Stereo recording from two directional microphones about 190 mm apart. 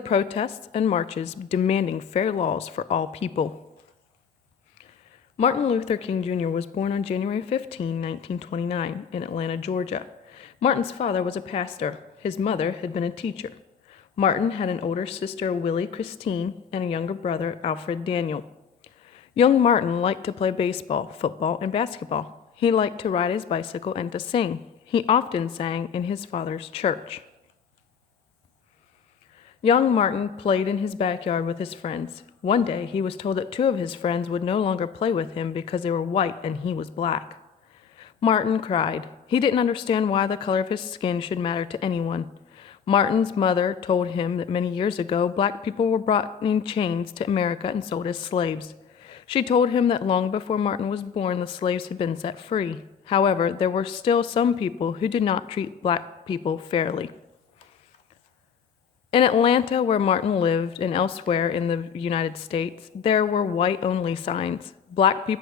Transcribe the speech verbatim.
protests and marches demanding fair laws for all people. Martin Luther King Junior was born on January fifteenth, nineteen twenty-nine, in Atlanta, Georgia. Martin's father was a pastor. His mother had been a teacher. Martin had an older sister, Willie Christine, and a younger brother, Alfred Daniel. Young Martin liked to play baseball, football, and basketball. He liked to ride his bicycle and to sing. He often sang in his father's church. Young Martin played in his backyard with his friends. One day, he was told that two of his friends would no longer play with him because they were white and he was black. Martin cried. He didn't understand why the color of his skin should matter to anyone. Martin's mother told him that many years ago, black people were brought in chains to America and sold as slaves. She told him that long before Martin was born, the slaves had been set free. However, there were still some people who did not treat black people fairly. In Atlanta, where Martin lived, and elsewhere in the United States, there were white-only signs. Black people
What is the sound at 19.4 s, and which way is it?
Speech, 35° left (ahead or behind).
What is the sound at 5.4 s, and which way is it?
Speech, 35° left (ahead or behind).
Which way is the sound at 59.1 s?
30° left (ahead or behind).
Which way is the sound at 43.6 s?
30° left (ahead or behind).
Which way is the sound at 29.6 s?
30° left (ahead or behind).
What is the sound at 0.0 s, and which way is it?
Speech, 30° left (ahead or behind).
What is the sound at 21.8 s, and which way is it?
A woman's voice, 30° left (ahead or behind).